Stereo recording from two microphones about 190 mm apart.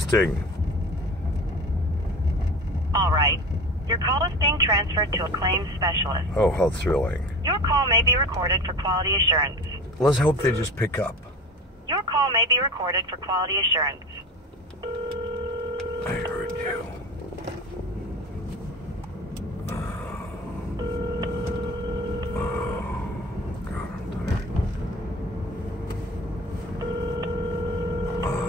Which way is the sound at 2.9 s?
20° right (ahead or behind).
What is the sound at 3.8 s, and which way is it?
Speech, 20° right (ahead or behind).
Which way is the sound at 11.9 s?
25° right (ahead or behind).